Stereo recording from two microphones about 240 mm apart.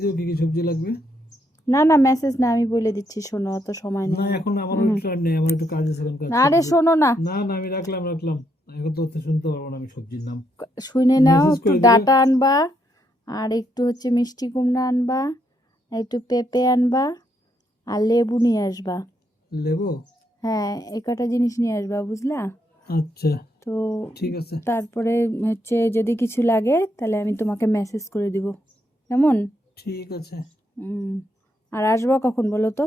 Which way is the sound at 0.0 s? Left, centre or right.
Left.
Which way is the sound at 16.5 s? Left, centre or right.
Centre.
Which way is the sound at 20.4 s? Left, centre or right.
Centre.